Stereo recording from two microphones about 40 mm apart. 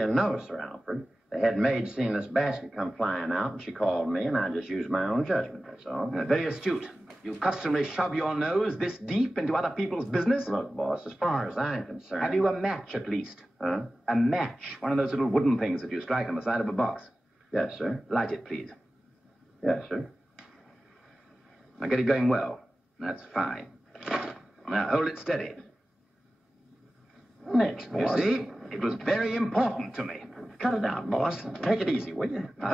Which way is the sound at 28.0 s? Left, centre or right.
Centre.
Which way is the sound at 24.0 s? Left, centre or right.
Centre.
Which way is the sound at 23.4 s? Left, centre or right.
Centre.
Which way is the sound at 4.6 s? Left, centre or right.
Centre.